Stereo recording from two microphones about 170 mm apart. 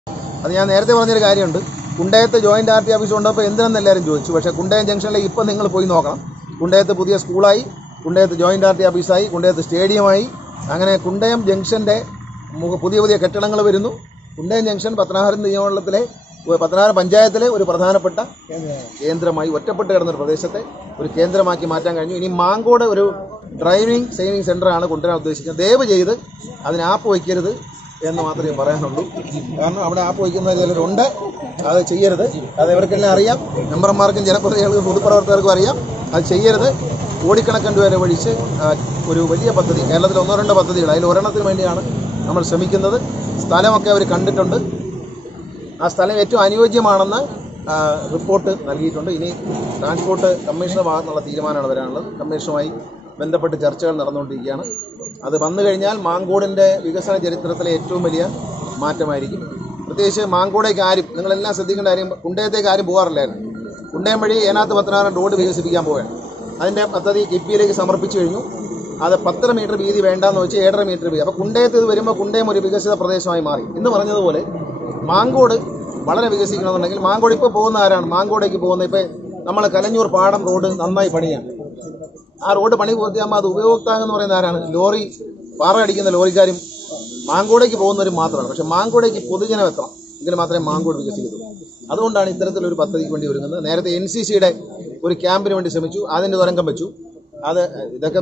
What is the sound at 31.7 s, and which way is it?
A man's voice, 20° right (ahead or behind).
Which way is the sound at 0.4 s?
10° left (ahead or behind).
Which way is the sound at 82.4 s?
5° left (ahead or behind).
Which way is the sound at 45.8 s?
5° right (ahead or behind).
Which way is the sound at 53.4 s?
Centre (ahead or behind).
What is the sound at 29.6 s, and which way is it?
A man's voice, 30° right (ahead or behind).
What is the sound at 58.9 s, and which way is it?
A man's voice, centre (ahead or behind).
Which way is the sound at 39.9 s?
Centre (ahead or behind).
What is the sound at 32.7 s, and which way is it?
Speech, centre (ahead or behind).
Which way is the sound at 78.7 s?
10° left (ahead or behind).